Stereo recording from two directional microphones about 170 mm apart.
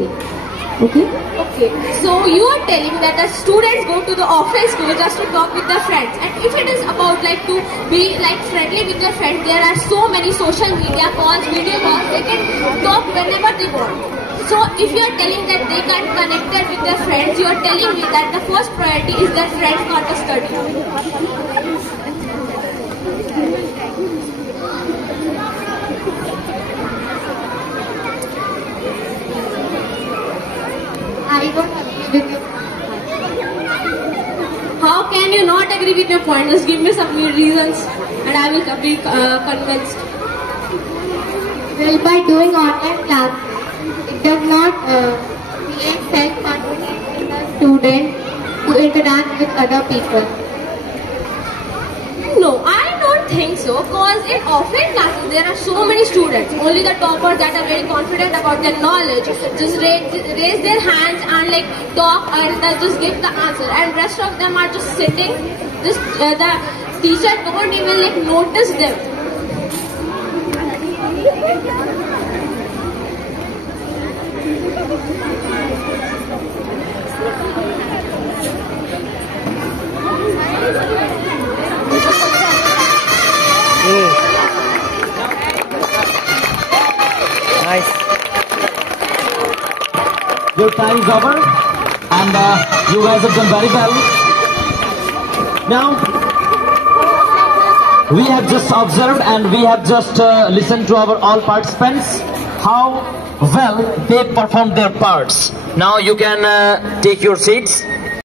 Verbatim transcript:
Okay? Okay. So you are telling that the students go to the offline school just to talk with their friends. And if it is about like to be like friendly with their friends, there are so many social media calls, video calls, they can talk whenever they want. So if you are telling that they can't connect with their friends, you are telling me that the first priority is their friends, not the study. I don't agree with you. How can you not agree with your point? Just give me some reasons and I will be uh, convinced. Well, by doing online class, it does not uh, create self-confidence in the student to interact with other people. No, I don't think so, because in offline classes there are so many students. Only the toppers that are very confident about their knowledge just raise, raise their hands and like talk and just give the answer. And rest of them are just sitting. Just uh, the teacher don't even like notice them. Mm. Nice. Your time is over and uh, you guys have done very well. Now, we have just observed and we have just uh, listened to our all participants how well they performed their parts. Now you can uh, take your seats.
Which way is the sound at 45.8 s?
20° right (ahead or behind).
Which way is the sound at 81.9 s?
20° right (ahead or behind).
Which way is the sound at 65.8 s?
20° right (ahead or behind).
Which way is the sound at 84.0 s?
20° right (ahead or behind).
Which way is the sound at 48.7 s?
20° right (ahead or behind).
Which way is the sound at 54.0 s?
20° right (ahead or behind).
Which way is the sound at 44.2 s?
20° right (ahead or behind).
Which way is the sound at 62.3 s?
20° right (ahead or behind).